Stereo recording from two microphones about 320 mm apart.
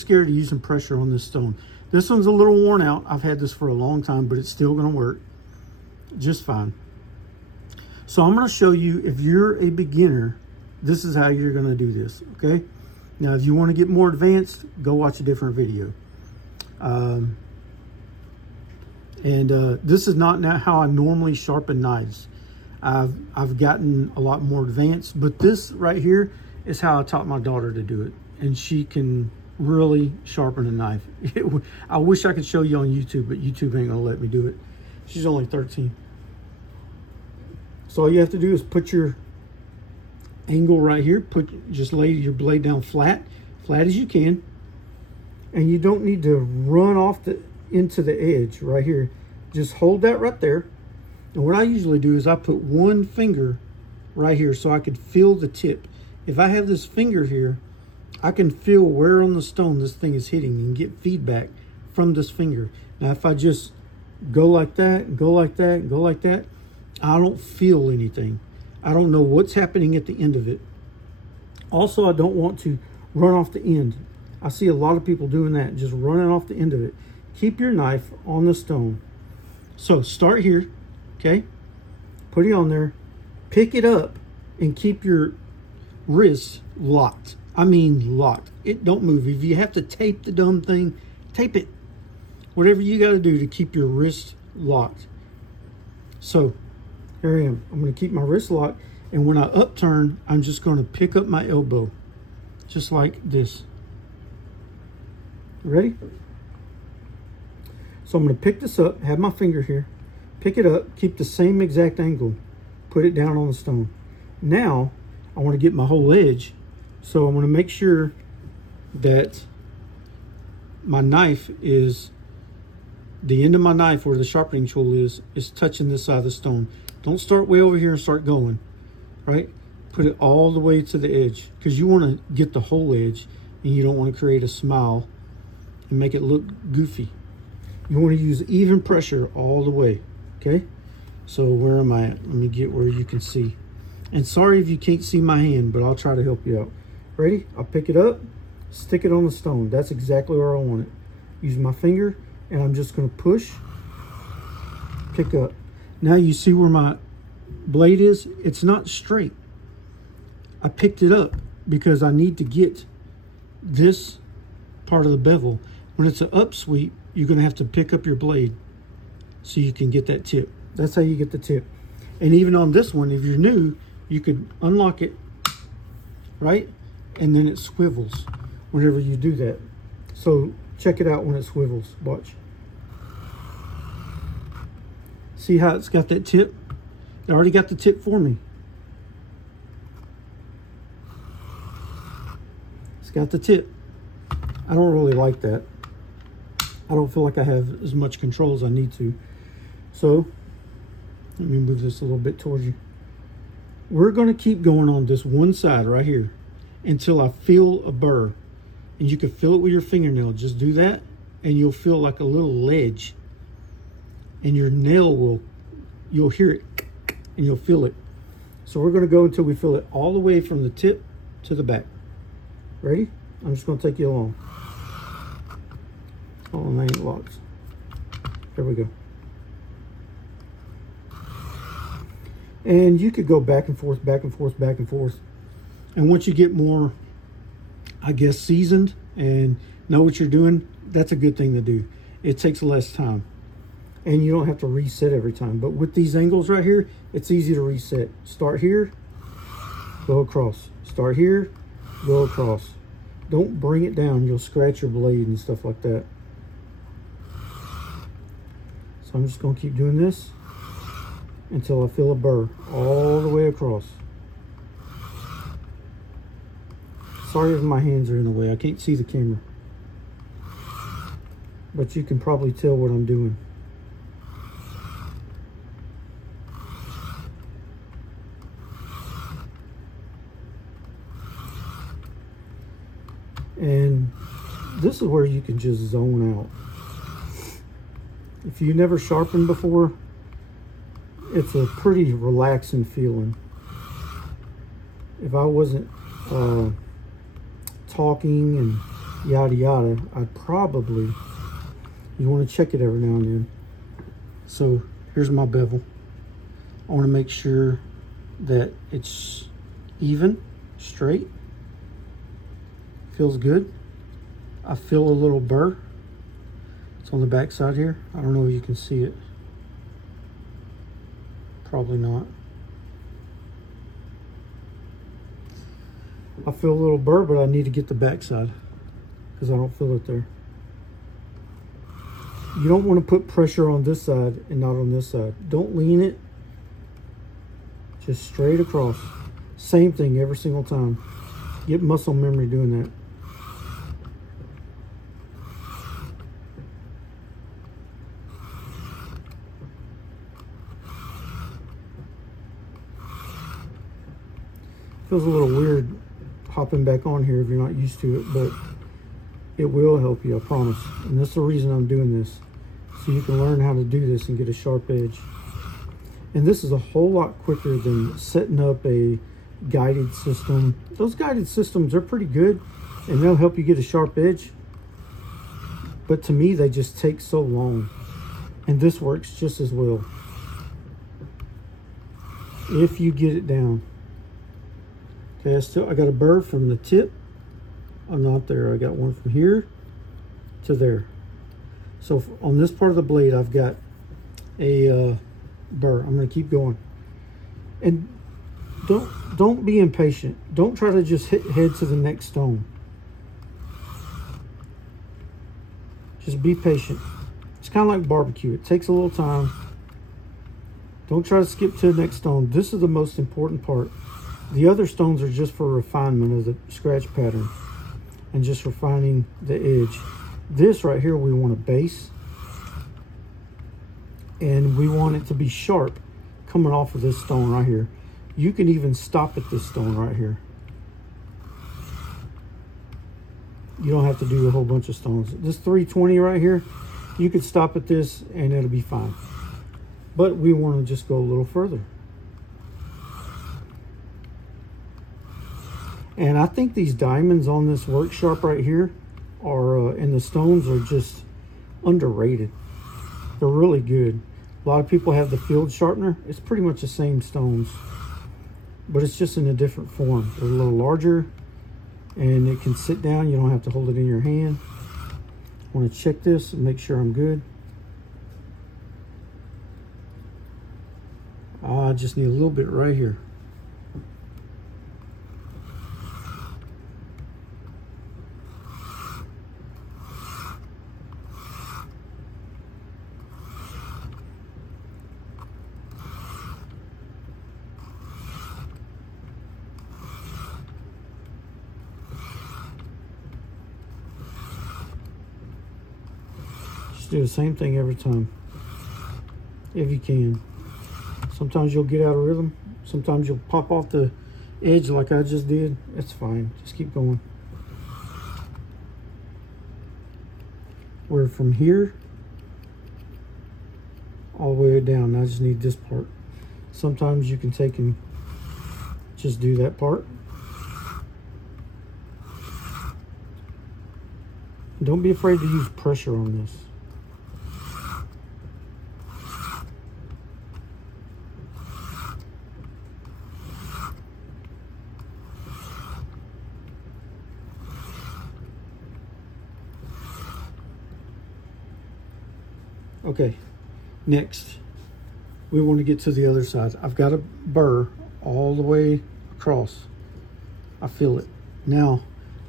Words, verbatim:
scared of using pressure on this stone. This one's a little worn out. I've had this for a long time, but it's still going to work just fine. So I'm going to show you, if you're a beginner, this is how you're going to do this, okay? Now, if you want to get more advanced, go watch a different video. Um, and uh, this is not how I normally sharpen knives. I've, I've gotten a lot more advanced, but this right here is how I taught my daughter to do it. And she can really sharpen a knife. It, I wish I could show you on YouTube, but YouTube ain't gonna let me do it. She's only thirteen. So all you have to do is put your angle right here. Put just lay your blade down flat, flat as you can, and you don't need to run off the into the edge right here. Just hold that right there. And what I usually do is I put one finger right here so I could feel the tip. If I have this finger here, I can feel where on the stone this thing is hitting and get feedback from this finger. Now, if I just go like that, go like that, go like that, I don't feel anything. I don't know what's happening at the end of it. Also, I don't want to run off the end. I see a lot of people doing that, just running off the end of it. Keep your knife on the stone. So start here, okay? Put it on there, pick it up, and keep your wrist locked. I mean locked. It don't move. If you have to tape the dumb thing, tape it. Whatever you got to do to keep your wrist locked. So here I am. I'm going to keep my wrist locked, and when I upturn, I'm just going to pick up my elbow, just like this. Ready? So I'm going to pick this up, have my finger here, pick it up, keep the same exact angle, put it down on the stone. Now I want to get my whole edge. So I want to make sure that my knife is, the end of my knife where the sharpening tool is, is touching this side of the stone. Don't start way over here and start going, right? Put it all the way to the edge, because you want to get the whole edge and you don't want to create a smile and make it look goofy. You want to use even pressure all the way, okay? So where am I at? Let me get where you can see. And sorry if you can't see my hand, but I'll try to help you out. Ready? I'll pick it up, stick it on the stone. That's exactly where I want it. Use my finger, and I'm just going to push, pick up. Now you see where my blade is? It's not straight. I picked it up because I need to get this part of the bevel. When it's an up sweep, you're going to have to pick up your blade so you can get that tip. That's how you get the tip. And even on this one, if you're new, you could unlock it, right? And then it swivels whenever you do that. So check it out when it swivels. Watch. See how it's got that tip? It already got the tip for me. It's got the tip. I don't really like that. I don't feel like I have as much control as I need to. So let me move this a little bit towards you. We're going to keep going on this one side right here until I feel a burr. And you can feel it with your fingernail. Just do that and you'll feel like a little ledge. And your nail will, you'll hear it and you'll feel it. So we're going to go until we feel it all the way from the tip to the back. Ready? I'm just going to take you along. Oh, and they ain't locked. There we go. And you could go back and forth, back and forth, back and forth. And once you get more, I guess, seasoned and know what you're doing, that's a good thing to do. It takes less time. And you don't have to reset every time. But with these angles right here, it's easy to reset. Start here, go across. Start here, go across. Don't bring it down. You'll scratch your blade and stuff like that. So I'm just going to keep doing this until I feel a burr all the way across. Sorry if my hands are in the way. I can't see the camera. But you can probably tell what I'm doing. And this is where you can just zone out. If you never sharpened before, it's a pretty relaxing feeling. If I wasn't uh, talking and yada yada, I'd probably, you want to check it every now and then. So here's my bevel. I want to make sure that it's even, straight. Feels good. I feel a little burr. It's on the back side here. I don't know if you can see it. Probably not. I feel a little burr, but I need to get the back side because I don't feel it there. You don't want to put pressure on this side and not on this side. Don't lean it. Just straight across. Same thing every single time. Get muscle memory doing that. Feels a little weird hopping back on here if you're not used to it, but it will help you, I promise. And that's the reason I'm doing this, so you can learn how to do this and get a sharp edge. And this is a whole lot quicker than setting up a guided system. Those guided systems are pretty good and they'll help you get a sharp edge, but to me they just take so long, and this works just as well if you get it down. Okay, I still I got a burr from the tip. I'm not there. I got one from here to there. So on this part of the blade, I've got a uh, burr. I'm going to keep going. And don't don't be impatient. Don't try to just hit head to the next stone. Just be patient. It's kind of like barbecue. It takes a little time. Don't try to skip to the next stone. This is the most important part. The other stones are just for refinement of the scratch pattern and just refining the edge. This right here, we want a base, and we want it to be sharp coming off of this stone right here. You can even stop at this stone right here. You don't have to do a whole bunch of stones. This three twenty right here, you could stop at this and it'll be fine. But we want to just go a little further. And I think these diamonds on this work sharp right here are, uh, and the stones are just underrated. They're really good. A lot of people have the field sharpener. It's pretty much the same stones, but it's just in a different form. They're a little larger and it can sit down. You don't have to hold it in your hand. I want to check this and make sure I'm good. I just need a little bit right here. Do the same thing every time if you can. Sometimes you'll get out of rhythm, sometimes you'll pop off the edge like I just did. It's fine, just keep going. We're from here all the way down. I just need this part. Sometimes you can take and just do that part. Don't be afraid to use pressure on this. Okay, next we want to get to the other side. I've got a burr all the way across. I feel it. Now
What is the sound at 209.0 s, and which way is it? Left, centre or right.
Speech, centre.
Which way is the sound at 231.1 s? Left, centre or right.
Centre.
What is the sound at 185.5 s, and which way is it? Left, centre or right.
Speech, centre.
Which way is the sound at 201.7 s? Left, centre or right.
Centre.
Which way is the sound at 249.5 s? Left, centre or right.
Centre.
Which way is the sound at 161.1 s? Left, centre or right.
Centre.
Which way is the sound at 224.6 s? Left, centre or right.
Centre.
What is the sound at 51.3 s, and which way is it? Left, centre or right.
Speech, centre.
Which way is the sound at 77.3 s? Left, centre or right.
Centre.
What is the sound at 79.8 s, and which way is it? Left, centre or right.
Speech, centre.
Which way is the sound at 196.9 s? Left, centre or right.
Centre.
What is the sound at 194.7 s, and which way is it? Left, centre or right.
Speech, centre.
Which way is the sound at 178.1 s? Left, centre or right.
Centre.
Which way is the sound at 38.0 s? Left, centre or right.
Centre.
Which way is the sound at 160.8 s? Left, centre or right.
Centre.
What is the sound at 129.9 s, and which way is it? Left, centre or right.
A man's voice, centre.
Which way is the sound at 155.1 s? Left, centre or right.
Centre.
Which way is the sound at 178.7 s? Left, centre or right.
Centre.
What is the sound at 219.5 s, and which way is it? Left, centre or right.
Speech, centre.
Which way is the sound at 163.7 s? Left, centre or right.
Centre.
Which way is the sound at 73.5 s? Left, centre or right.
Centre.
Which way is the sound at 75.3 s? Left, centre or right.
Centre.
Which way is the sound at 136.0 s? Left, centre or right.
Centre.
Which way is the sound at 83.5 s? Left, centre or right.
Centre.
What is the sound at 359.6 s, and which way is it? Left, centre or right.
Speech, centre.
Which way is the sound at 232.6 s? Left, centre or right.
Centre.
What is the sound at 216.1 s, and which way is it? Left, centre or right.
Computer keyboard, centre.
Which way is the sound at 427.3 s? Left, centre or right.
Centre.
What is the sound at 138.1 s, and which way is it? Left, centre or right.
Speech, centre.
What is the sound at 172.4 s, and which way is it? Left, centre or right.
A man's voice, centre.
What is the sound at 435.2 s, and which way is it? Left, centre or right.
Speech, right.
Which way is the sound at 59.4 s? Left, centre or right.
Centre.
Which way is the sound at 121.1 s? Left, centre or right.
Centre.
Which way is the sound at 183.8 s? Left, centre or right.
Centre.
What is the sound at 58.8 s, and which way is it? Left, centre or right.
Speech, right.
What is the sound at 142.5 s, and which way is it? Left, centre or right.
Speech, centre.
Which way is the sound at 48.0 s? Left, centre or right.
Centre.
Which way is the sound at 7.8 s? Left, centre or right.
Centre.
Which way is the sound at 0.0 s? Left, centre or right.
Centre.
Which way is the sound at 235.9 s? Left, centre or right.
Centre.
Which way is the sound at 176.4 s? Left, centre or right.
Centre.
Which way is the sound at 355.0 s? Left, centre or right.
Centre.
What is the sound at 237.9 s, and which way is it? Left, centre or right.
Speech, centre.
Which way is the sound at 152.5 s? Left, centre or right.
Centre.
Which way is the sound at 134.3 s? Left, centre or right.
Centre.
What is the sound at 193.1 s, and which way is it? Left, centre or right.
Speech, centre.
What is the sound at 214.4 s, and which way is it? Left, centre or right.
Speech, centre.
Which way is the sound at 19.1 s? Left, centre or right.
Centre.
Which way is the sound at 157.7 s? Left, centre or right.
Centre.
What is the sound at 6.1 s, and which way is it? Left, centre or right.
A man's voice, centre.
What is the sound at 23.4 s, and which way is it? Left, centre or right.
Speech, centre.